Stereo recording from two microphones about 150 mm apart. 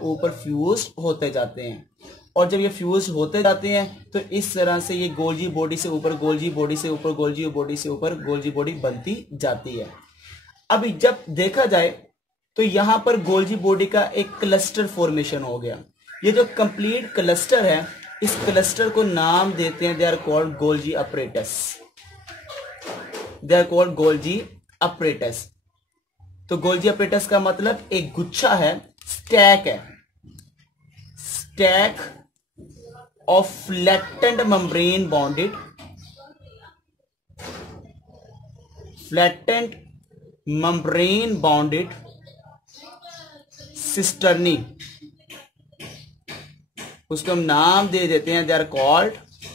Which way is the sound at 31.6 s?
20° left (ahead or behind).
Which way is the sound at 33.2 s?
25° left (ahead or behind).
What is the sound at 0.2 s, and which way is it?
Speech, 30° left (ahead or behind).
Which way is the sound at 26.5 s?
25° left (ahead or behind).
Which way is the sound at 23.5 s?
20° left (ahead or behind).